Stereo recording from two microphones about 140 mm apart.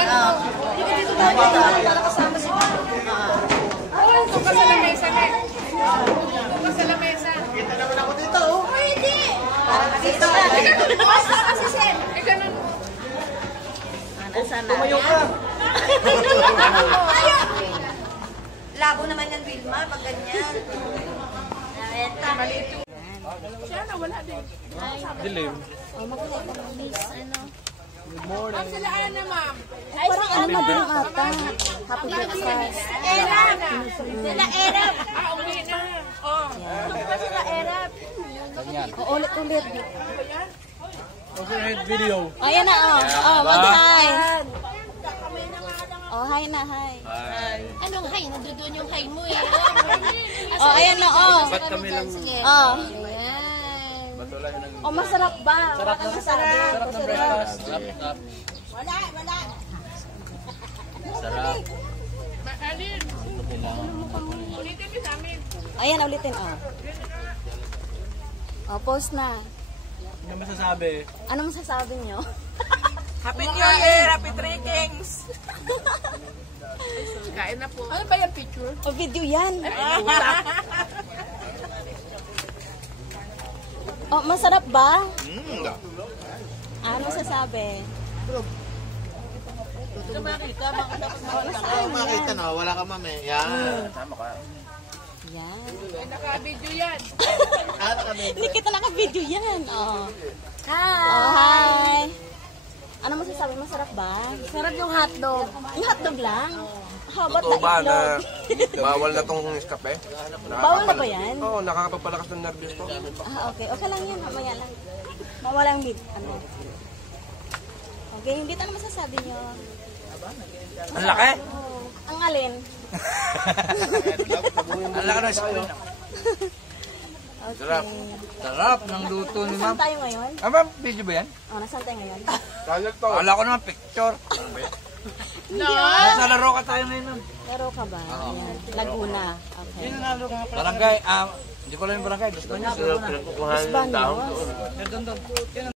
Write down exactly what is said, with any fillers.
Hindi ko dito tayo para kasama si Mama. Ito ka sa lamesa, Nek. Ito ka sa lamesa. Kita naman ako dito, oh. Oh, hindi. Para dito. Bukas na kasi, Sen. Eh, ganun mo. Nasaan na? Tumayo ka. Ayaw. Labo naman yan, Vilma, pag ganyan. Maliit yung... Siya na, wala din. Dilim. O, makuha ko ng miss, ano. Good morning. Ma'am, sila na, ma'am. Parang ano din ata. Happy birthday. Erap. Sila Erap. Ah, uli na. Oh. Ito pa sila Erap. O, ulit-ulit. Overhead video. O, yan na, o. O, mag-hi. Oh, hi na, hi. Hi. Anong hi? Nandoon yung hi mo eh. Oh, ayan na, oh. Ba't kami lang? Oh. Ayan. Oh, masarap ba? Sarap na masarap. Sarap na breakfast. Sarap. Wala, wala. Sarap. Alin. Ulitin niyo sa amin. Ayan, ulitin, oh. Oh, post na. Ano masasabi? Ano masasabi niyo? Happy New Year! Happy Three Kings! Kain na po. Ano ba yung picture? O video yan. Oh, masarap ba? Mm. Ano masasabi? Makita, makita na. Wala ka, mami. Yan. Tama ka. Yan. Naka-video yan. Hindi kita naka-video yan. Oh. Hi! Oh, hi! Ano masasabi? Masarap ba? Masarap yung hotdog. Yung hotdog lang? How about the itlog? Bawal na itong iskape. Bawal na ba yan? Oo, nakakapapalakas ng nervyos ko. Ah, okay. Okay lang yan. Mamaya lang. Mawala ang meat. Ano? Okay, hindi ano masasabi nyo? Ang laki? Oh, ang alin? Ang laki ng spoon. Okay. Sarap. Sarap ng luto ni ma'am. Nasaan tayo ngayon? Ah, ma'am, video ba yan? Oo, oh, nasaan tayo ngayon? Kala ko naman picture. No! Nasa laro ka tayo ngayon, ma'am. Laro ka ba? Oo. Laguna. Okay. Yun ang laro ka pala. Barangay, ah, hindi ko lang yung barangay. Gusto niya. Gusto niya. Gusto niya. Gusto niya.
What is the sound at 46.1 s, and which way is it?
A woman's voice, 35° left (ahead or behind).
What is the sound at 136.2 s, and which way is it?
Speech, 40° right (ahead or behind).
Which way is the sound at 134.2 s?
35° left (ahead or behind).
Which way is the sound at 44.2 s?
20° left (ahead or behind).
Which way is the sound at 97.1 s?
40° left (ahead or behind).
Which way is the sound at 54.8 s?
35° left (ahead or behind).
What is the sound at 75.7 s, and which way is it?
Speech, 35° left (ahead or behind).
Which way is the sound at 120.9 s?
25° right (ahead or behind).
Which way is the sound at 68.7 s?
30° left (ahead or behind).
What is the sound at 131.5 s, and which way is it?
A woman's voice, 30° left (ahead or behind).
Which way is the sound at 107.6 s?
20° right (ahead or behind).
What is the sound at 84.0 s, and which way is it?
Speech, 40° left (ahead or behind).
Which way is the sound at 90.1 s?
25° left (ahead or behind).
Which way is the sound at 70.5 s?
80° right.